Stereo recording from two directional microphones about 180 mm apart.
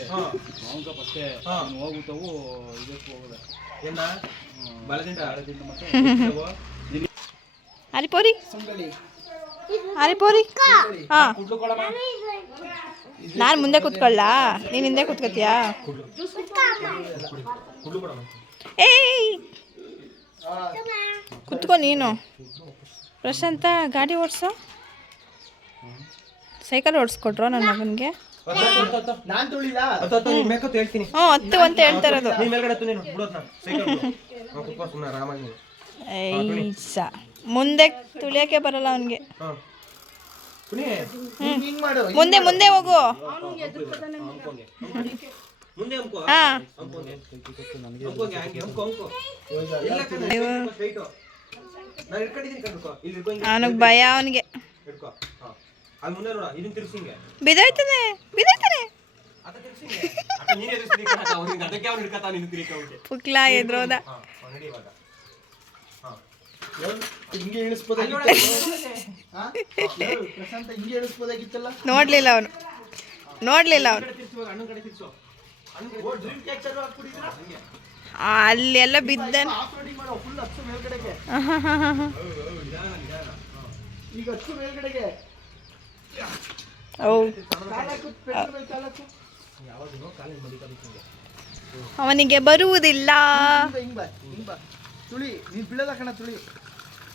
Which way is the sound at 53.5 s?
10° right (ahead or behind).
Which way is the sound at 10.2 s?
15° right (ahead or behind).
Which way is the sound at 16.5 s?
20° right (ahead or behind).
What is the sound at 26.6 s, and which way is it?
A woman's voice, 20° right (ahead or behind).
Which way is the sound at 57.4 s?
10° right (ahead or behind).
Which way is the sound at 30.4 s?
20° left (ahead or behind).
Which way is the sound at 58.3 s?
10° right (ahead or behind).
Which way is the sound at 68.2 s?
Centre (ahead or behind).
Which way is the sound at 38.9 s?
5° left (ahead or behind).